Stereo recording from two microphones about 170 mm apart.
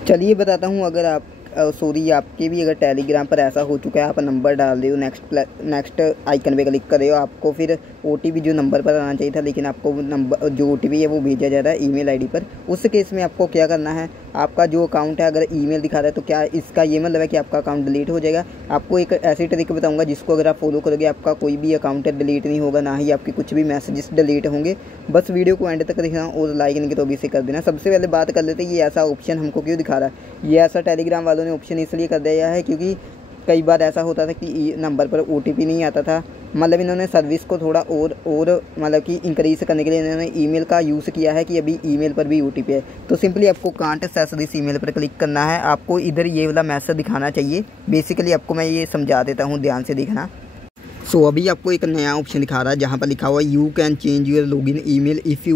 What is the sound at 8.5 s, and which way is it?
Speech, 5° left (ahead or behind).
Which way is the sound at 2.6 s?
10° left (ahead or behind).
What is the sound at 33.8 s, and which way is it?
Speech, 10° left (ahead or behind).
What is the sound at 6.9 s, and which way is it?
Speech, 5° left (ahead or behind).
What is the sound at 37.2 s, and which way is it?
Speech, 5° left (ahead or behind).